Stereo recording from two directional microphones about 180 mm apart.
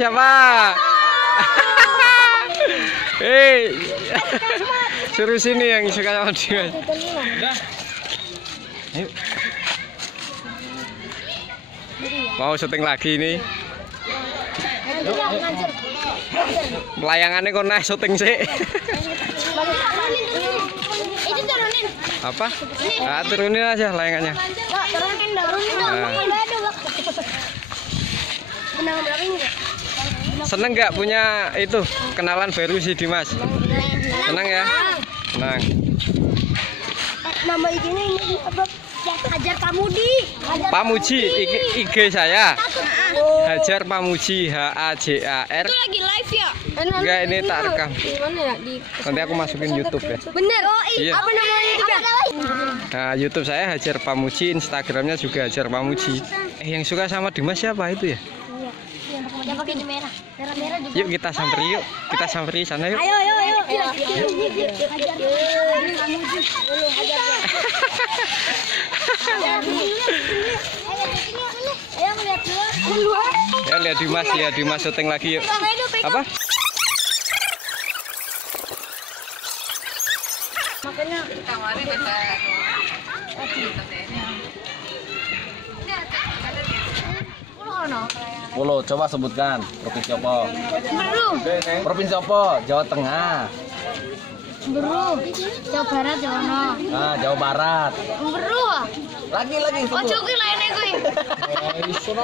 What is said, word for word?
Siapa? Hei, suruh sini yang suka sama dia. Ayo. Mau syuting lagi ini. Layangannya kok naik syuting sih. Apa? Ah, turunin aja layangannya. Turunin, turunin. Seneng nggak punya itu kenalan baru si Dimas? Seneng ya? Seneng. Nama I G-nya ini apa? Hajar Pamuji. Pamuji I G saya. Hajar Pamuji H A J A R. Itu lagi live ya? Enggak, ini tak rekam. Nanti aku masukin YouTube ya. Bener. Oh, iya. Apa namanya juga? Nah, YouTube saya Hajar Pamuji, Instagramnya juga Hajar Pamuji. Eh, yang suka sama Dimas siapa itu ya? Yang pakai di merah. Merah-merah juga. Yuk kita samperin yuk. Kita samperin sana yuk. Ayo, ayo, ayo. Ya, lihat Dimas, lihat Dimas syuting lagi yuk. Apa? Makanya kemarin ada Pulau, coba sebutkan provinsi apa? Provinsi apa? Jawa Tengah. Beru. Jawa Barat, Jawa Tengah. Ah, Jawa Barat. Beru. Lagi lagi. Ojo ki lainnya kuwi.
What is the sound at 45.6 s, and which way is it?
A woman's voice, 45° right (ahead or behind).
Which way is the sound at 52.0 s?
15° right (ahead or behind).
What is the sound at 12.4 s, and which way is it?
Speech, centre (ahead or behind).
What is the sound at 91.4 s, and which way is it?
Speech, 15° right (ahead or behind).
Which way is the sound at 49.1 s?
5° right (ahead or behind).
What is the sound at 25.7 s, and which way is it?
Speech, 5° right (ahead or behind).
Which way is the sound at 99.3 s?
20° right (ahead or behind).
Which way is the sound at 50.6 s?
40° right (ahead or behind).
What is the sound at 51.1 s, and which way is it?
A woman's voice, 25° right (ahead or behind).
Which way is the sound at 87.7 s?
Centre (ahead or behind).